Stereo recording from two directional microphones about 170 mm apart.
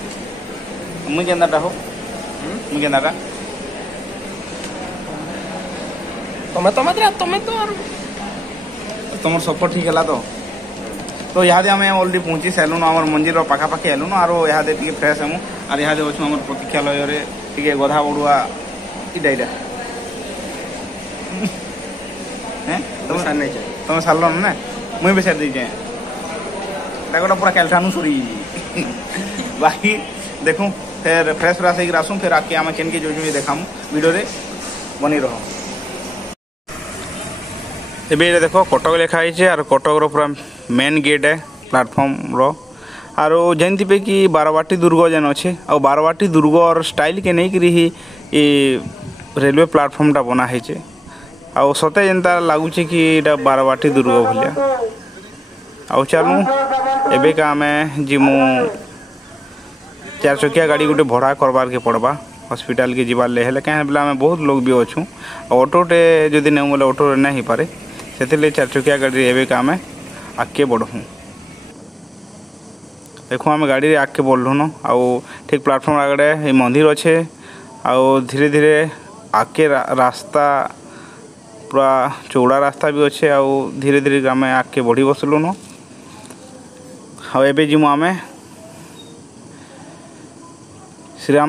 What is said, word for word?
അമ്മയ്ക്ക് എന്താ ഹോ അമ്മയ്ക്ക് എന്താ ତମେ ତମେ ତମେ ତ ତମର ସପୋର୍ଟ ଠିକ ହେଲା ତ तो यहाँ आम अलरेडी पहुंची सारूँ आम मंदिर पाखापाखि हेलुन आरो यहाँ टे फ्रेश हेमु और यहाँ अच्छु आम प्रतीक्षालय टे गधा बड़ुआ इटा इटा तुम सार ना मुई भी सार देचे गोटा पूरा कैलठानु सरी बाकी देखूँ फिर फ्रेश फ्रेश होकर आसूँ फिर आके आम केन के जो देखामु वीडियो रे बनी रह एबे देखो कटक लिखाई और कटक पूरा मेन गेट है प्लाटफॉर्म रो आरो जंती पे कि बारवाटी दुर्ग जेन अच्छे आ बारवाटी दुर्ग और स्टाइल के नहीं करी ही ये रेलवे प्लाटफॉर्म टा बना है आ सते जेनता लगुचे कि इटा बारवाटी दुर्ग भलिया आ चलू एबे का आमे जिमु चार चकिया गाड़ी गोटे भड़ा करबार के पड़बा हॉस्पिटल के जीवार ले हेले कहीं बेला बहुत लोग भी अच्छू ऑटोटे जदि नहीं बोले ऑटो नहीं हो पारे से चार चकिया गाड़ी एवं का आम आगे बढ़ू देखो आम गाड़ी आगे बढ़लुन आउ ठीक प्लाटफॉर्म आगे ये मंदिर अच्छे आउ धीरे धीरे आगे रास्ता पूरा चौड़ा रास्ता भी अच्छे आउ धीरे धीरे आम आगे बढ़ी बसलुन आउ जीमु आम श्रीराम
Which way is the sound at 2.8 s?
15° right (ahead or behind).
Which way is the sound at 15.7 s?
Centre (ahead or behind).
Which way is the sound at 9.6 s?
30° right (ahead or behind).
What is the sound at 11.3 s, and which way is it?
A man's voice, 25° right (ahead or behind).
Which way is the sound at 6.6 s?
10° right (ahead or behind).